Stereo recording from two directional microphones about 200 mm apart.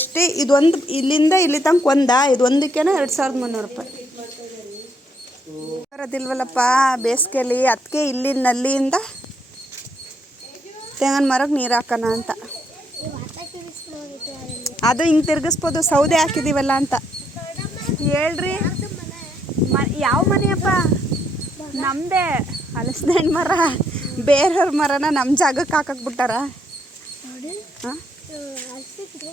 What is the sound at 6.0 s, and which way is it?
Speech, 5° left (ahead or behind).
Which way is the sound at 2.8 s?
5° right (ahead or behind).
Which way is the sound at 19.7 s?
Centre (ahead or behind).